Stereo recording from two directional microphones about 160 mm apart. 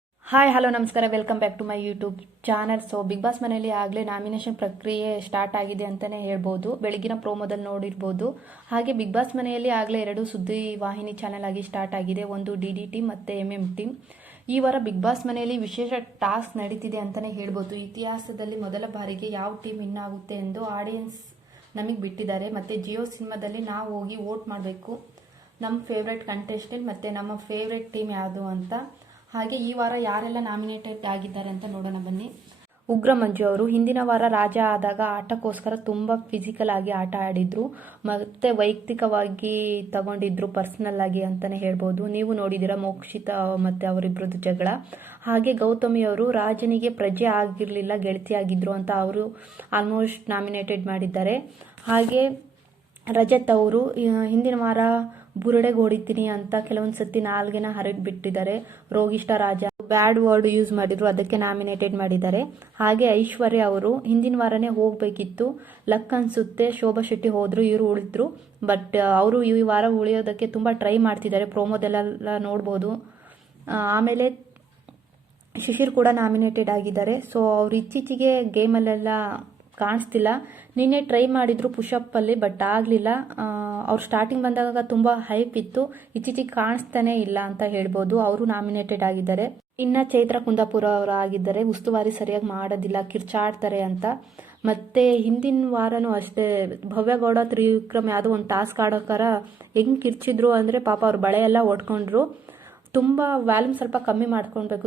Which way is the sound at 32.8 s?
10° right (ahead or behind).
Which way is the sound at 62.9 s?
10° right (ahead or behind).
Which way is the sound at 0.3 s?
10° right (ahead or behind).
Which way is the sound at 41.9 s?
15° right (ahead or behind).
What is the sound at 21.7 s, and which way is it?
Speech, 20° right (ahead or behind).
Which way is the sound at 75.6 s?
15° right (ahead or behind).